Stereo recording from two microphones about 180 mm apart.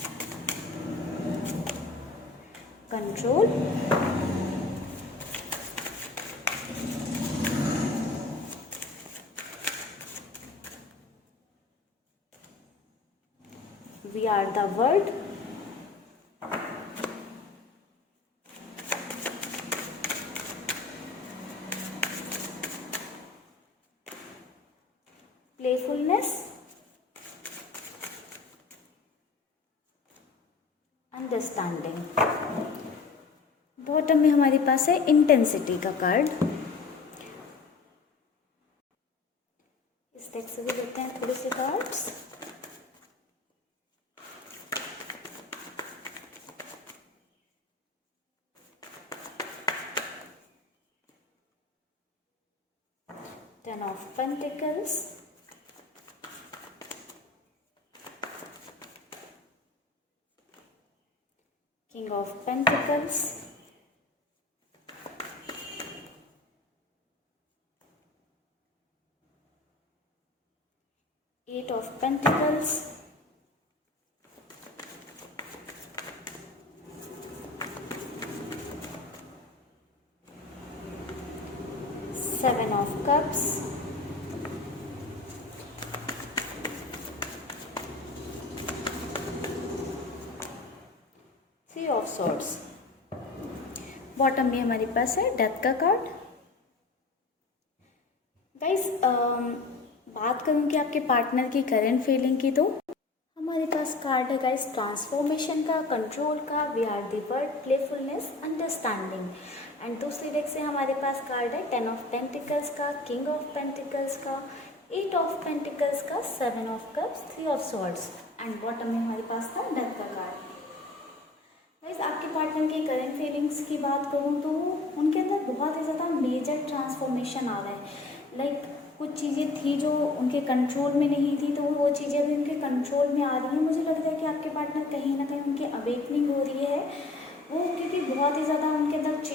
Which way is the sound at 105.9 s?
40° left (ahead or behind).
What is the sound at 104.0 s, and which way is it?
A woman's voice, 25° left (ahead or behind).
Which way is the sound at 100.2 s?
45° left (ahead or behind).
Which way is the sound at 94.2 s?
50° left (ahead or behind).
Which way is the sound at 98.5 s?
45° left (ahead or behind).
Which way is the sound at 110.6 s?
35° left (ahead or behind).